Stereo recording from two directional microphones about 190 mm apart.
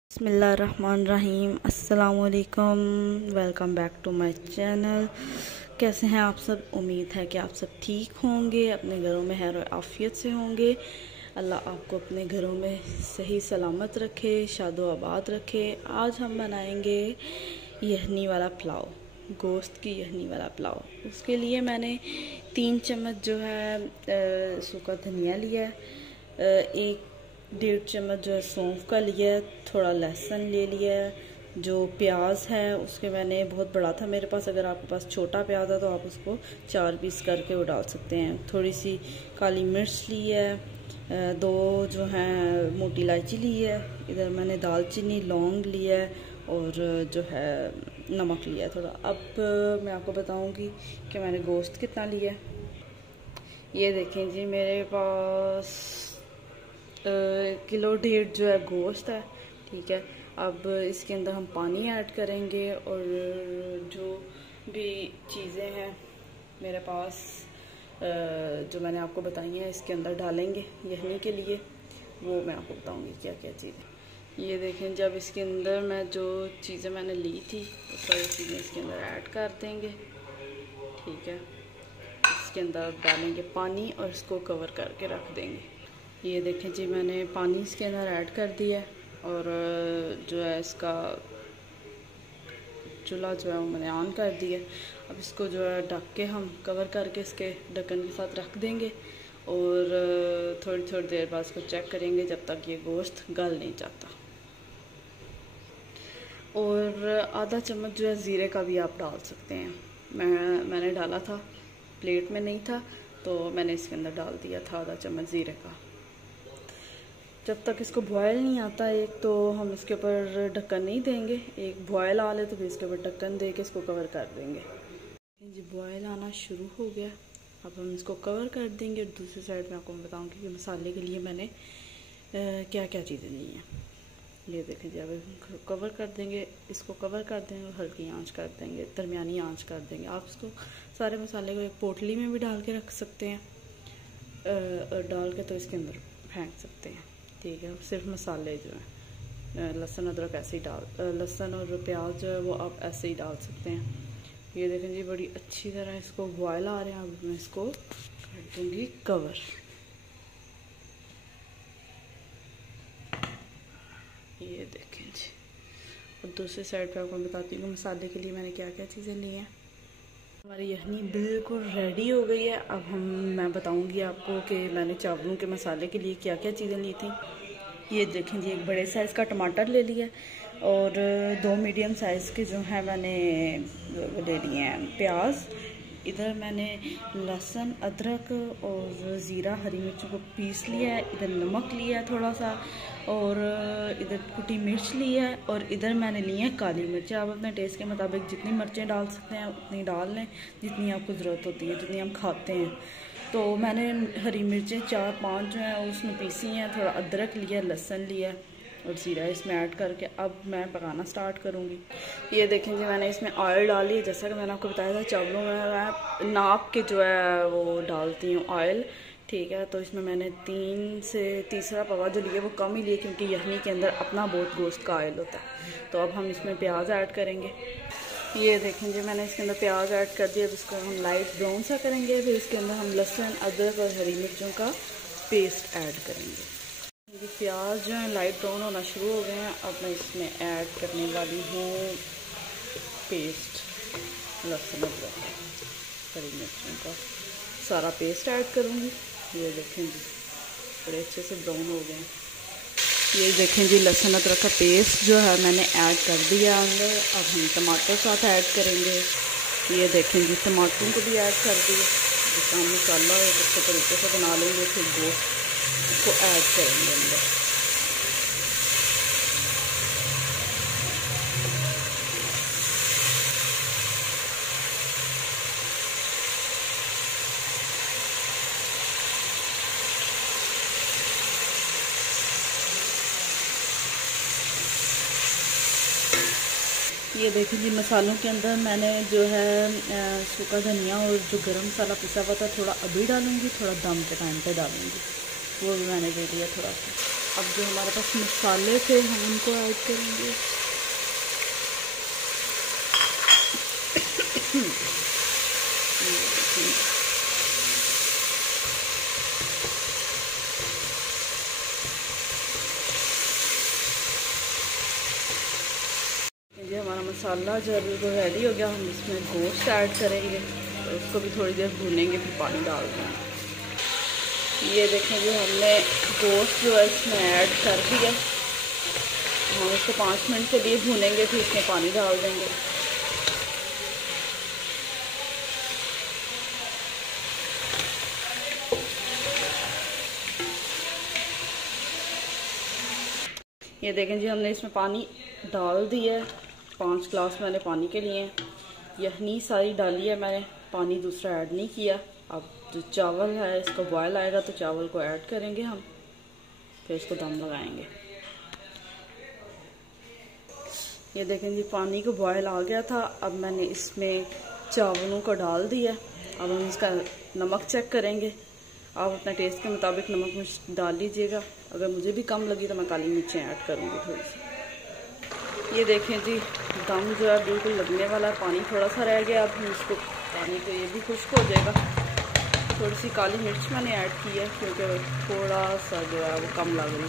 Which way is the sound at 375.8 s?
10° right (ahead or behind).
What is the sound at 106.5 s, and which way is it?
Speech, 10° right (ahead or behind).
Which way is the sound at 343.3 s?
10° right (ahead or behind).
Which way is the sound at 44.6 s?
45° right (ahead or behind).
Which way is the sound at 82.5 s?
10° right (ahead or behind).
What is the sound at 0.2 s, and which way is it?
Speech, 50° right (ahead or behind).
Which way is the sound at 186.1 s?
Centre (ahead or behind).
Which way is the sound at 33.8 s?
40° right (ahead or behind).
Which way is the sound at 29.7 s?
55° right (ahead or behind).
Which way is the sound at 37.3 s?
90° right.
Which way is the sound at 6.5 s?
45° right (ahead or behind).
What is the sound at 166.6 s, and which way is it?
A woman's voice, 5° right (ahead or behind).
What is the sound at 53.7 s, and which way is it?
A woman's voice, 15° right (ahead or behind).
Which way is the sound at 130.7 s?
25° right (ahead or behind).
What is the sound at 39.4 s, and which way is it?
Speech, 90° right.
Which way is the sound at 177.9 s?
Centre (ahead or behind).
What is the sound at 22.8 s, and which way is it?
Speech, 5° right (ahead or behind).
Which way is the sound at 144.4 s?
30° right (ahead or behind).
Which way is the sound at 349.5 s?
35° right (ahead or behind).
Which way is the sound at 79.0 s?
5° right (ahead or behind).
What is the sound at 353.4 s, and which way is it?
A woman's voice, 30° right (ahead or behind).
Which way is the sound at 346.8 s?
10° right (ahead or behind).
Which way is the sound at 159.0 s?
35° right (ahead or behind).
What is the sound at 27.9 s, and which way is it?
Speech, 40° right (ahead or behind).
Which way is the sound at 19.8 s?
35° right (ahead or behind).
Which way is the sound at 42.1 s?
90° right.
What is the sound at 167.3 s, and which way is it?
A woman's voice, 20° right (ahead or behind).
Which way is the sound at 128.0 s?
25° right (ahead or behind).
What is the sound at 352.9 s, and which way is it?
Speech, 10° right (ahead or behind).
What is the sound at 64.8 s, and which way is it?
A woman's voice, 5° right (ahead or behind).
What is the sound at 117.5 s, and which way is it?
Speech, 10° right (ahead or behind).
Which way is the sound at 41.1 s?
40° right (ahead or behind).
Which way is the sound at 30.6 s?
35° right (ahead or behind).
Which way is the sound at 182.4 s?
10° right (ahead or behind).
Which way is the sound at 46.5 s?
40° right (ahead or behind).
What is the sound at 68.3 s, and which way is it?
A woman's voice, 15° right (ahead or behind).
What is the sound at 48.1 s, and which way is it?
A woman's voice, 40° right (ahead or behind).